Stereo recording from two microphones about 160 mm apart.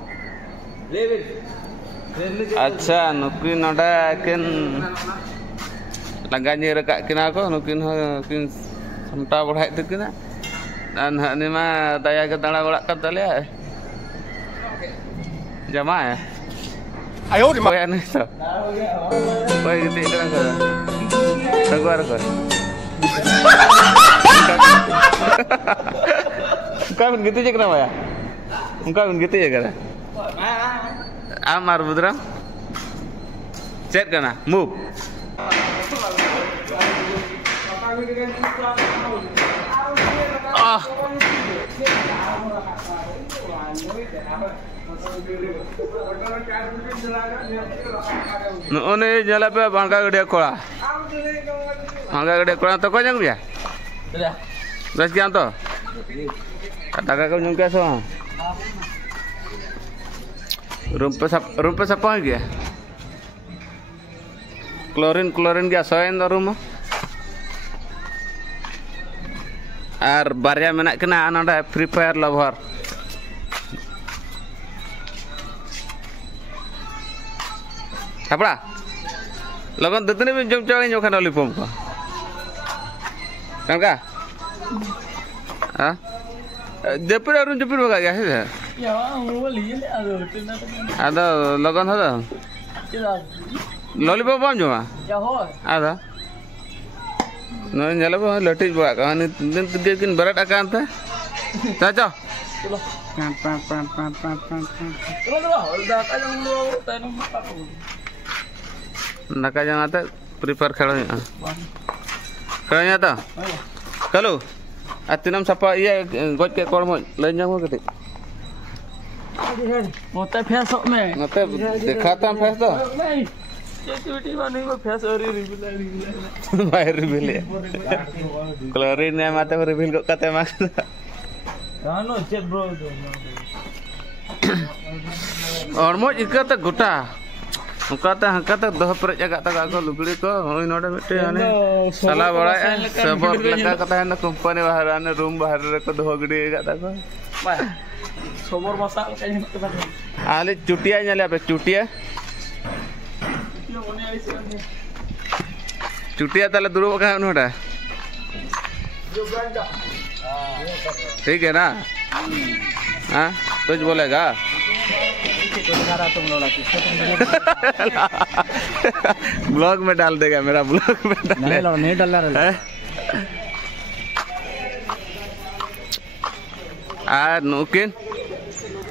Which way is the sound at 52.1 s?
5° right (ahead or behind).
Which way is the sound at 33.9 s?
5° right (ahead or behind).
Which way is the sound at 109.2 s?
15° left (ahead or behind).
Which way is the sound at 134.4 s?
25° left (ahead or behind).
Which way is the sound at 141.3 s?
90° left.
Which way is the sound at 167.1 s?
Centre (ahead or behind).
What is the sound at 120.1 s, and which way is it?
A man's voice, 5° right (ahead or behind).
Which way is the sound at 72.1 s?
20° left (ahead or behind).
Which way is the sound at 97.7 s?
Centre (ahead or behind).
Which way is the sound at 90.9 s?
5° left (ahead or behind).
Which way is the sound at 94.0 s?
5° left (ahead or behind).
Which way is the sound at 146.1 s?
10° right (ahead or behind).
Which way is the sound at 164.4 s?
40° left (ahead or behind).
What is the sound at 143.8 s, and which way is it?
A man's voice, 15° right (ahead or behind).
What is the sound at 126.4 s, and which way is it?
A man's voice, 5° left (ahead or behind).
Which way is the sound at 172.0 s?
60° right (ahead or behind).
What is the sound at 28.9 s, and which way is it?
Speech, 20° right (ahead or behind).